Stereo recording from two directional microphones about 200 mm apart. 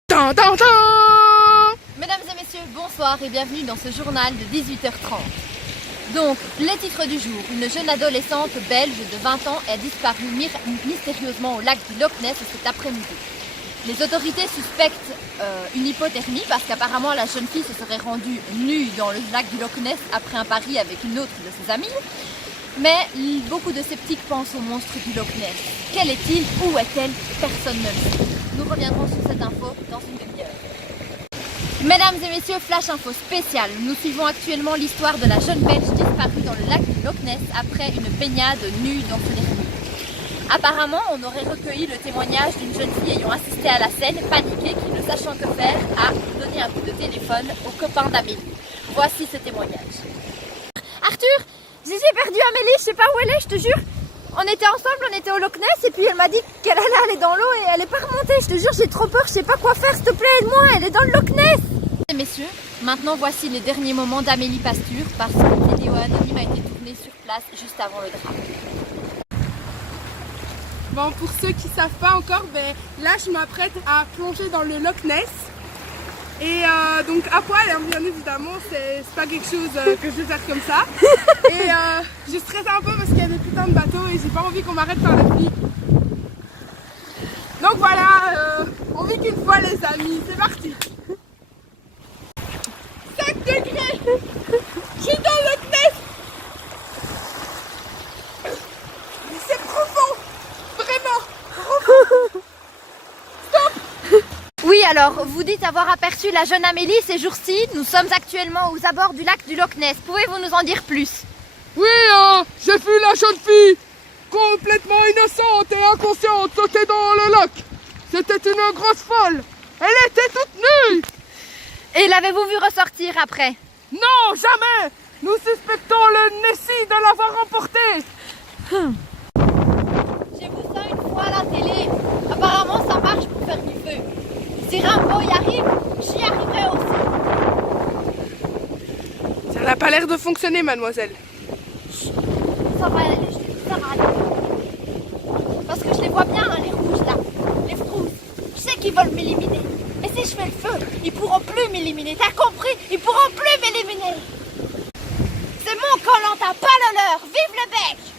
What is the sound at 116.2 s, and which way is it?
Speech, 5° left (ahead or behind).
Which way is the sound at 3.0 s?
5° right (ahead or behind).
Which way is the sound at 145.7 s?
5° right (ahead or behind).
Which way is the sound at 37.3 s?
5° right (ahead or behind).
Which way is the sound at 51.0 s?
20° right (ahead or behind).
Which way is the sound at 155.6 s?
Centre (ahead or behind).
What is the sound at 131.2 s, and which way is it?
Vehicle, 5° right (ahead or behind).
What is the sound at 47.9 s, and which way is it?
Speech, 5° right (ahead or behind).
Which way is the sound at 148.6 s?
5° right (ahead or behind).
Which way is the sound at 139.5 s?
Centre (ahead or behind).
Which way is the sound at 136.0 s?
5° right (ahead or behind).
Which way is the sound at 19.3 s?
Centre (ahead or behind).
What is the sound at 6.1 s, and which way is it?
Speech, centre (ahead or behind).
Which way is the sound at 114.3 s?
30° right (ahead or behind).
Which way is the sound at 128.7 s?
Centre (ahead or behind).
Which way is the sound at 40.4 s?
5° right (ahead or behind).